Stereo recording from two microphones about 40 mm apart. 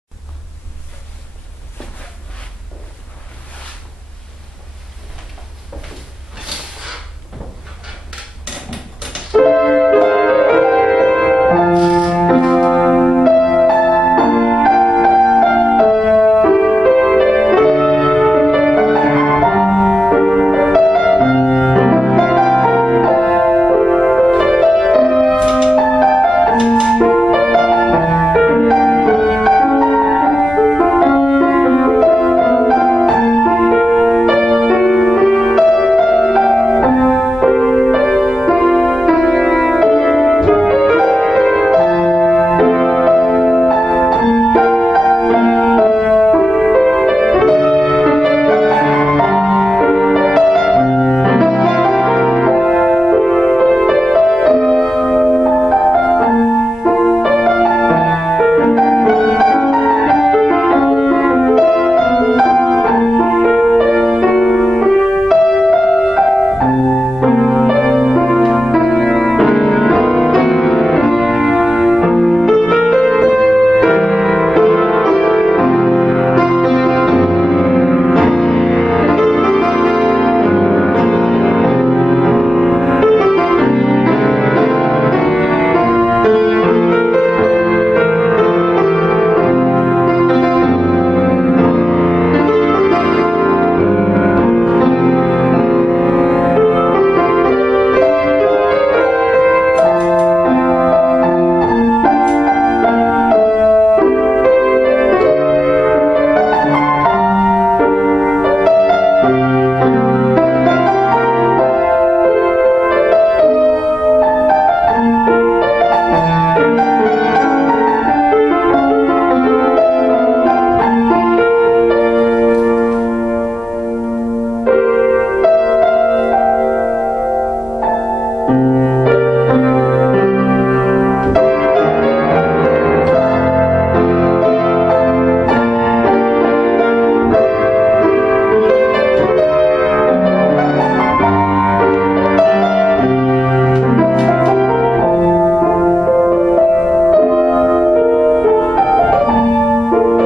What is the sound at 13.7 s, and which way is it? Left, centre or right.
Music, centre.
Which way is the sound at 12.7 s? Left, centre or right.
Centre.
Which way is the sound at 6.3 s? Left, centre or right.
Centre.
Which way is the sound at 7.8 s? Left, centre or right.
Centre.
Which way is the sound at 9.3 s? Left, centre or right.
Centre.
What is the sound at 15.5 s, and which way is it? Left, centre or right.
Music, centre.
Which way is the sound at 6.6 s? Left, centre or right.
Centre.